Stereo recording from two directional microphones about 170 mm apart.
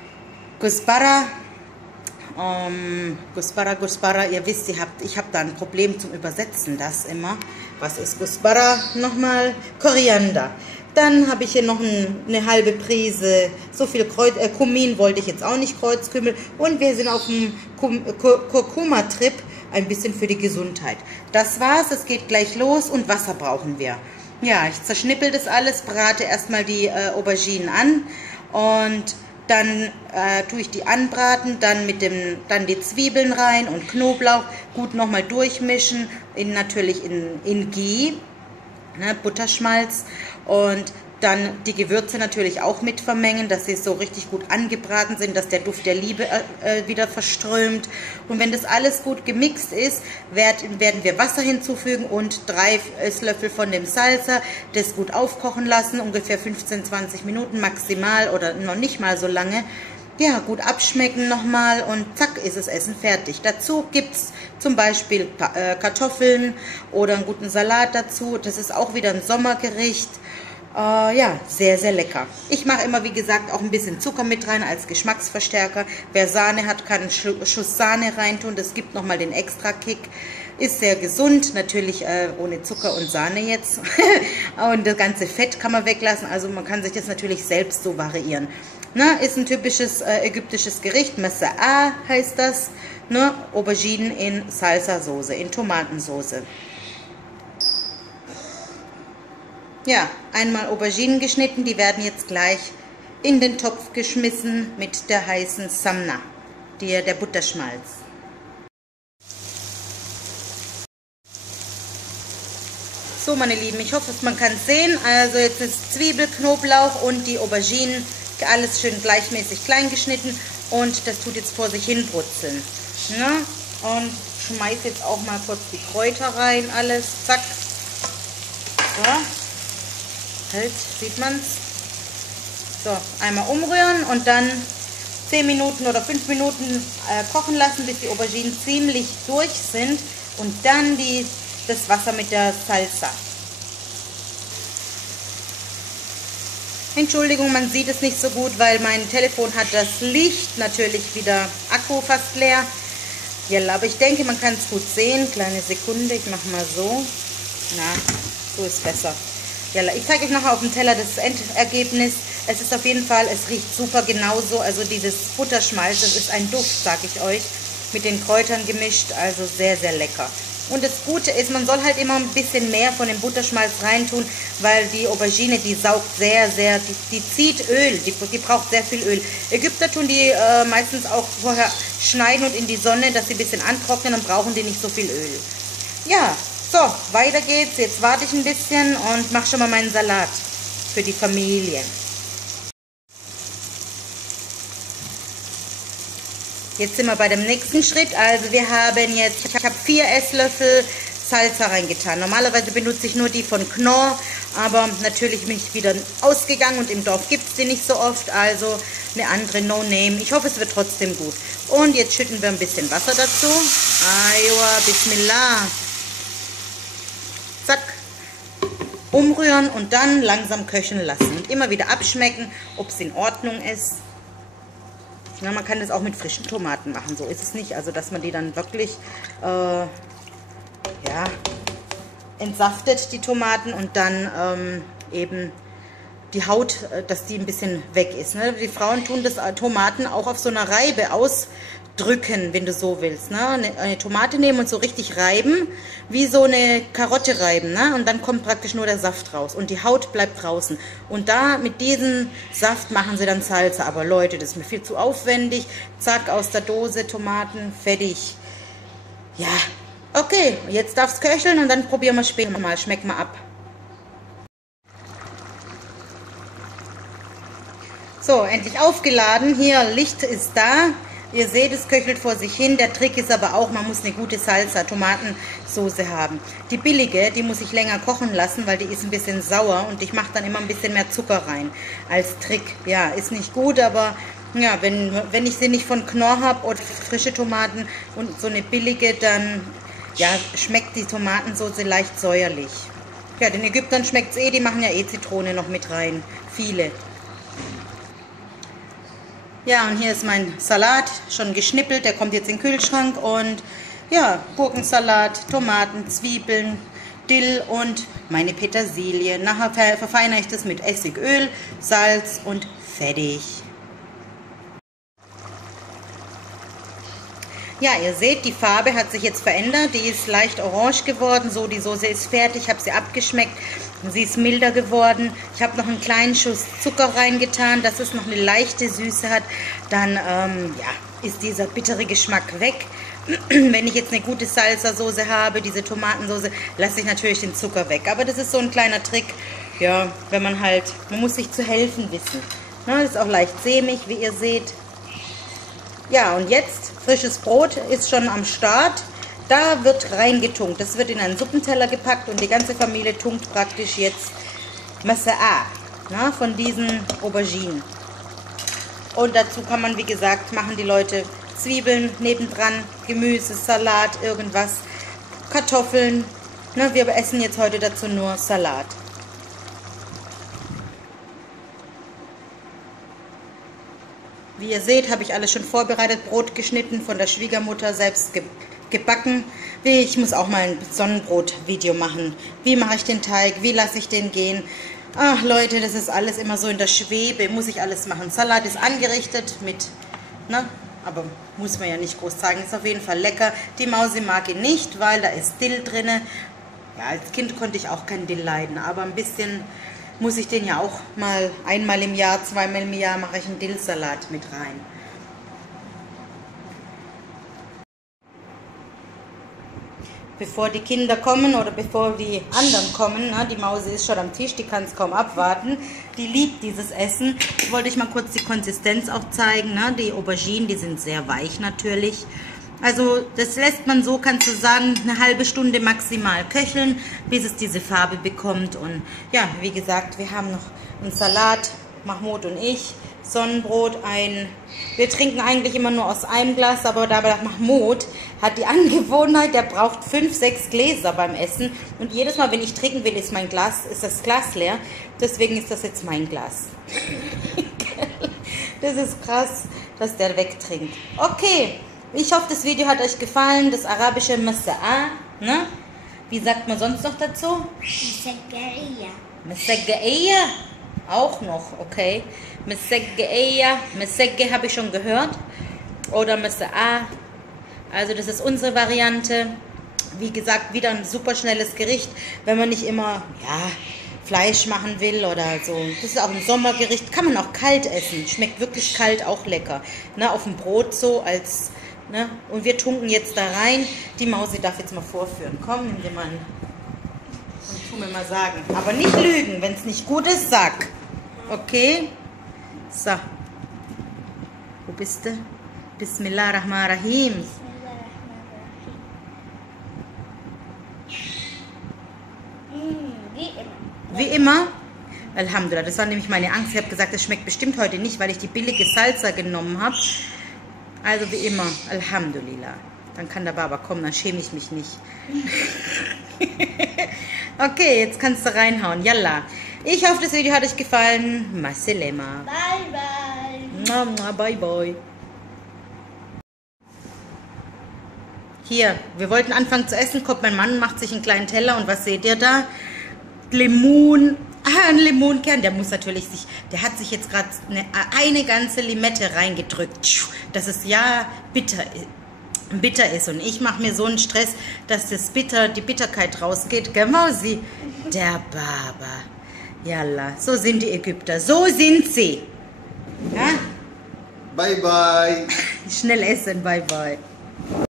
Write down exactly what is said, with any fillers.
Guspara, um, Guspara, Guspara, ihr wisst, ihr habt, ich habe da ein Problem zum Übersetzen, das immer. Was ist Guspara? Nochmal Koriander. Dann habe ich hier noch ein, eine halbe Prise, so viel Kreuz, äh, Kumin wollte ich jetzt auch nicht, Kreuzkümmel. Und wir sind auf dem Kurkuma-Trip, ein bisschen für die Gesundheit. Das war's, es geht gleich los und Wasser brauchen wir. Ja, ich zerschnippel das alles, brate erstmal die äh, Auberginen an und dann äh, tue ich die anbraten, dann mit dem, dann die Zwiebeln rein und Knoblauch, gut nochmal durchmischen, in, natürlich in, in Ghee, ne, Butterschmalz, und dann die Gewürze natürlich auch mit vermengen, dass sie so richtig gut angebraten sind, dass der Duft der Liebe äh, wieder verströmt. Und wenn das alles gut gemixt ist, werd, werden wir Wasser hinzufügen und drei Esslöffel von dem Salsa, das gut aufkochen lassen, ungefähr fünfzehn, zwanzig Minuten maximal oder noch nicht mal so lange. Ja, gut abschmecken nochmal und zack, ist das Essen fertig. Dazu gibt es zum Beispiel äh, Kartoffeln oder einen guten Salat dazu. Das ist auch wieder ein Sommergericht. Uh, ja, sehr, sehr lecker. Ich mache immer, wie gesagt, auch ein bisschen Zucker mit rein als Geschmacksverstärker. Wer Sahne hat, kann einen Schuss Sahne reintun. Das gibt nochmal den Extra-Kick. Ist sehr gesund, natürlich äh, ohne Zucker und Sahne jetzt. Und das ganze Fett kann man weglassen. Also man kann sich das natürlich selbst so variieren. Na, ist ein typisches äh, ägyptisches Gericht. Masa'a heißt das. Ne? Auberginen in Salsa-Soße, in Tomatensoße. Ja, einmal Auberginen geschnitten, die werden jetzt gleich in den Topf geschmissen mit der heißen Samna, der, der Butterschmalz. So, meine Lieben, ich hoffe, man kann es sehen. Also jetzt ist Zwiebel, Knoblauch und die Auberginen, alles schön gleichmäßig klein geschnitten und das tut jetzt vor sich hin brutzeln. Ne? Und schmeiße jetzt auch mal kurz die Kräuter rein, alles, zack. So. Halt, sieht man's. So, einmal umrühren und dann zehn Minuten oder fünf Minuten äh, kochen lassen, bis die Auberginen ziemlich durch sind und dann die, das Wasser mit der Salsa. Entschuldigung, man sieht es nicht so gut, weil mein Telefon hat das Licht, natürlich wieder Akku fast leer. Ja, aber ich denke, man kann es gut sehen. Kleine Sekunde, ich mache mal so. Na, so ist besser. Ja, ich zeige euch nachher auf dem Teller das Endergebnis. Es ist auf jeden Fall, es riecht super genauso. Also dieses Butterschmalz, das ist ein Duft, sage ich euch, mit den Kräutern gemischt. Also sehr, sehr lecker. Und das Gute ist, man soll halt immer ein bisschen mehr von dem Butterschmalz reintun, weil die Aubergine, die saugt sehr, sehr, die, die zieht Öl, die, die braucht sehr viel Öl. Ägypter tun die äh, meistens auch vorher schneiden und in die Sonne, dass sie ein bisschen antrocknen, dann brauchen die nicht so viel Öl. Ja. So, weiter geht's. Jetzt warte ich ein bisschen und mache schon mal meinen Salat für die Familie. Jetzt sind wir bei dem nächsten Schritt. Also wir haben jetzt, ich habe vier Esslöffel Salsa reingetan. Normalerweise benutze ich nur die von Knorr, aber natürlich bin ich wieder ausgegangen und im Dorf gibt es die nicht so oft. Also eine andere No-Name. Ich hoffe, es wird trotzdem gut. Und jetzt schütten wir ein bisschen Wasser dazu. Aywa, Bismillah. Zack, umrühren und dann langsam köcheln lassen und immer wieder abschmecken, ob es in Ordnung ist. Na, man kann das auch mit frischen Tomaten machen, so ist es nicht. Also, dass man die dann wirklich äh, ja, entsaftet, die Tomaten, und dann ähm, eben die Haut, dass die ein bisschen weg ist. Ne? Die Frauen tun das Tomaten auch auf so einer Reibe ausdrücken, wenn du so willst. Ne? Eine, eine Tomate nehmen und so richtig reiben, wie so eine Karotte reiben. Ne? Und dann kommt praktisch nur der Saft raus und die Haut bleibt draußen. Und da mit diesem Saft machen sie dann Salsa. Aber Leute, das ist mir viel zu aufwendig. Zack, aus der Dose Tomaten, fertig. Ja, okay, jetzt darf es köcheln und dann probieren wir später mal. Schmecken wir ab. So, endlich aufgeladen. Hier, Licht ist da. Ihr seht, es köchelt vor sich hin. Der Trick ist aber auch, man muss eine gute Salsa, Tomatensoße haben. Die billige, die muss ich länger kochen lassen, weil die ist ein bisschen sauer und ich mache dann immer ein bisschen mehr Zucker rein als Trick. Ja, ist nicht gut, aber ja, wenn, wenn ich sie nicht von Knorr habe oder frische Tomaten und so eine billige, dann ja, schmeckt die Tomatensoße leicht säuerlich. Ja, den Ägyptern schmeckt es eh, die machen ja eh Zitrone noch mit rein. Viele. Ja, und hier ist mein Salat, schon geschnippelt, der kommt jetzt in den Kühlschrank. Und ja, Gurkensalat, Tomaten, Zwiebeln, Dill und meine Petersilie. Nachher verfeinere ich das mit Essigöl, Salz und fertig. Ja, ihr seht, die Farbe hat sich jetzt verändert. Die ist leicht orange geworden. So, die Soße ist fertig. Ich habe sie abgeschmeckt. Sie ist milder geworden. Ich habe noch einen kleinen Schuss Zucker reingetan, dass es noch eine leichte Süße hat. Dann ähm, ja, ist dieser bittere Geschmack weg. Wenn ich jetzt eine gute Salsa-Soße habe, diese Tomatensoße, lasse ich natürlich den Zucker weg. Aber das ist so ein kleiner Trick, ja, wenn man halt, man muss sich zu helfen wissen. Na, das ist auch leicht sämig, wie ihr seht. Ja, und jetzt, frisches Brot ist schon am Start. Da wird reingetunkt. Das wird in einen Suppenteller gepackt und die ganze Familie tunkt praktisch jetzt Masa'a, na, von diesen Auberginen. Und dazu kann man, wie gesagt, machen die Leute Zwiebeln nebendran, Gemüse, Salat, irgendwas, Kartoffeln. Na, wir essen jetzt heute dazu nur Salat. Wie ihr seht, habe ich alles schon vorbereitet, Brot geschnitten, von der Schwiegermutter selbst ge gebacken. Ich muss auch mal ein Sonnenbrot-Video machen. Wie mache ich den Teig, wie lasse ich den gehen? Ach Leute, das ist alles immer so in der Schwebe, muss ich alles machen. Salat ist angerichtet mit, ne, aber muss man ja nicht groß zeigen, ist auf jeden Fall lecker. Die Mausi mag ihn nicht, weil da ist Dill drin. Ja, als Kind konnte ich auch kein Dill leiden, aber ein bisschen muss ich den ja auch mal einmal im Jahr, zweimal im Jahr mache ich einen Dillsalat mit rein. Bevor die Kinder kommen oder bevor die anderen kommen, na, die Mausi ist schon am Tisch, die kann es kaum abwarten, die liebt dieses Essen. Ich wollte euch mal kurz die Konsistenz auch zeigen, na, die Auberginen, die sind sehr weich natürlich. Also das lässt man so, kannst du sagen, eine halbe Stunde maximal köcheln, bis es diese Farbe bekommt. Und ja, wie gesagt, wir haben noch einen Salat, Mahmoud und ich, Sonnenbrot, ein... Wir trinken eigentlich immer nur aus einem Glas, aber da Mahmoud hat die Angewohnheit, der braucht fünf, sechs Gläser beim Essen. Und jedes Mal, wenn ich trinken will, ist mein Glas, ist das Glas leer. Deswegen ist das jetzt mein Glas. Das ist krass, dass der wegtrinkt. Okay. Ich hoffe, das Video hat euch gefallen, das arabische Masa'a, ne? Wie sagt man sonst noch dazu? Masagaiya. Masagaiya? Auch noch, okay. Masagaiya, Masagge habe ich schon gehört. Oder Masa'a. Also das ist unsere Variante. Wie gesagt, wieder ein super schnelles Gericht, wenn man nicht immer, ja, Fleisch machen will oder so. Das ist auch ein Sommergericht, kann man auch kalt essen. Schmeckt wirklich kalt auch lecker. Ne, auf dem Brot so als... Ne? Und wir tunken jetzt da rein. Die Mausi darf jetzt mal vorführen. Komm, nimm dir mal einen. Und tu mir mal sagen. Aber nicht lügen. Wenn es nicht gut ist, sag. Okay? So. Wo bist du? Bismillahirrahmanirrahim. Wie immer. Wie immer? Alhamdulillah. Das war nämlich meine Angst. Ich habe gesagt, das schmeckt bestimmt heute nicht, weil ich die billige Salsa genommen habe. Also wie immer, Alhamdulillah. Dann kann der Baba kommen, dann schäme ich mich nicht. Okay, jetzt kannst du reinhauen. Yalla. Ich hoffe, das Video hat euch gefallen. Maselema. Bye, bye. Bye, bye. Hier, wir wollten anfangen zu essen. Kommt mein Mann, macht sich einen kleinen Teller. Und was seht ihr da? Limon. Ah, ein Limonenkern, der muss natürlich sich, der hat sich jetzt gerade eine, eine ganze Limette reingedrückt, dass es ja bitter, bitter ist. Und ich mache mir so einen Stress, dass das bitter, die Bitterkeit rausgeht. Gell, Mausi? Der Baba. Yalla, so sind die Ägypter, so sind sie. Ja? Bye, bye. Schnell essen, bye, bye.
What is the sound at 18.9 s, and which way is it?
A man's voice, 20° right (ahead or behind).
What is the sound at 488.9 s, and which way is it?
Speech, centre (ahead or behind).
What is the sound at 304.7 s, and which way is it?
A woman's voice, 15° right (ahead or behind).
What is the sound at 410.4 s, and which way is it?
A woman's voice, 10° right (ahead or behind).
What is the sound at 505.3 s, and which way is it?
A woman's voice, 20° right (ahead or behind).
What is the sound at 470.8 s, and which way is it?
A woman's voice, 25° right (ahead or behind).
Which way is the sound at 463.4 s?
25° right (ahead or behind).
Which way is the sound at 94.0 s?
10° right (ahead or behind).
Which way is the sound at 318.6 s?
10° right (ahead or behind).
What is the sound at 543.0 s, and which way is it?
A woman's voice, 30° right (ahead or behind).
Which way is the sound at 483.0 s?
10° right (ahead or behind).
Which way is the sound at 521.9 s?
20° right (ahead or behind).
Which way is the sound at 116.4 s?
5° right (ahead or behind).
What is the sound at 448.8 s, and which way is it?
A woman's voice, 10° right (ahead or behind).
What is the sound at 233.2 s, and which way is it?
A woman's voice, centre (ahead or behind).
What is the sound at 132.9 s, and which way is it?
Frying, centre (ahead or behind).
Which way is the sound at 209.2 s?
5° right (ahead or behind).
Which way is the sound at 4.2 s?
90° right.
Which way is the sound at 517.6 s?
25° right (ahead or behind).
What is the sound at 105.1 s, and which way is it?
A woman's voice, 5° right (ahead or behind).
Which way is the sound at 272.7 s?
5° right (ahead or behind).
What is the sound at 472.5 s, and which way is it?
A man's voice, 15° right (ahead or behind).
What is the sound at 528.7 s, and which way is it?
A woman's voice, 25° right (ahead or behind).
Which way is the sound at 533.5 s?
20° right (ahead or behind).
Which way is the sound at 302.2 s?
20° right (ahead or behind).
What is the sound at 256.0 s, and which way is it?
A woman's voice, 15° right (ahead or behind).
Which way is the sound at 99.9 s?
Centre (ahead or behind).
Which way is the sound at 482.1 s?
20° right (ahead or behind).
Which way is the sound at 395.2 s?
20° right (ahead or behind).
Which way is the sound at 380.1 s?
20° right (ahead or behind).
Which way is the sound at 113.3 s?
10° right (ahead or behind).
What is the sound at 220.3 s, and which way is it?
Speech, 15° right (ahead or behind).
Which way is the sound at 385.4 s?
20° right (ahead or behind).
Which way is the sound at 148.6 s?
5° right (ahead or behind).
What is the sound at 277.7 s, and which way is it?
A woman's voice, 5° right (ahead or behind).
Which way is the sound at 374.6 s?
20° right (ahead or behind).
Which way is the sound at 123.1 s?
Centre (ahead or behind).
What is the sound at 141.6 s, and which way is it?
Frying, 10° left (ahead or behind).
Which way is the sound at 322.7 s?
5° right (ahead or behind).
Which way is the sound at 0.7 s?
10° right (ahead or behind).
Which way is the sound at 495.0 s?
20° right (ahead or behind).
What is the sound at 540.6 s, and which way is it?
A woman's voice, 30° right (ahead or behind).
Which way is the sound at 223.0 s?
5° left (ahead or behind).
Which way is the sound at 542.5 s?
30° right (ahead or behind).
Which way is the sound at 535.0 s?
30° right (ahead or behind).